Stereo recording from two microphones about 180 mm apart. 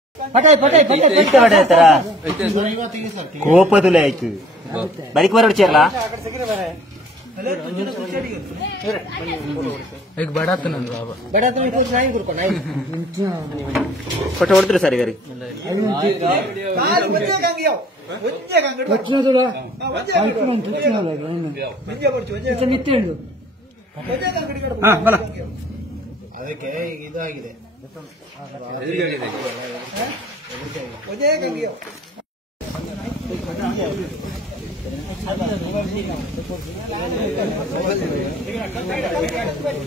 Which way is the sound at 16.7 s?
55° right (ahead or behind).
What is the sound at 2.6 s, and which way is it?
Speech, 45° right (ahead or behind).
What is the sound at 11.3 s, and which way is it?
Speech, 45° right (ahead or behind).